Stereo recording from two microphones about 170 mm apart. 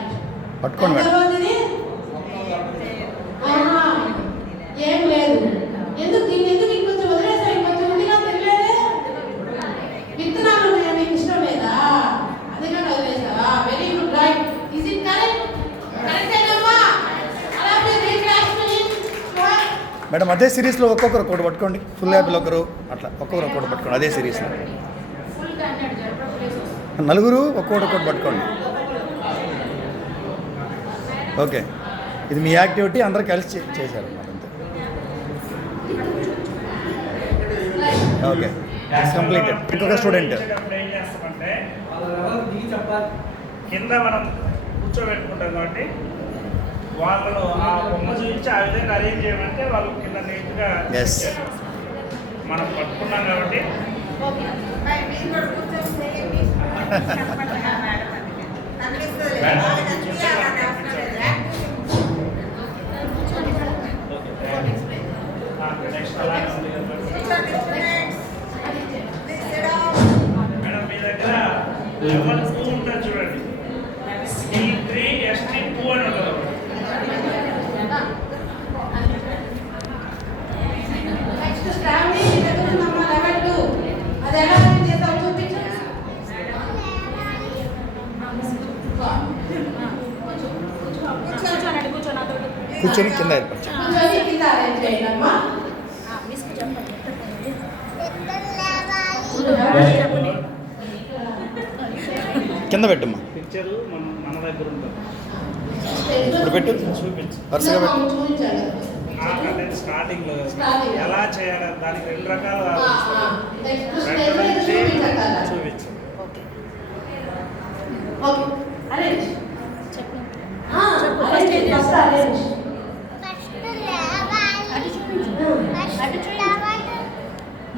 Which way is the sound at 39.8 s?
Centre (ahead or behind).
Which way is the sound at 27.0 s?
5° right (ahead or behind).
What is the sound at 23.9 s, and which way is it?
Speech, centre (ahead or behind).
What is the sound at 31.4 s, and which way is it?
Speech, centre (ahead or behind).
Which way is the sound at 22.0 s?
Centre (ahead or behind).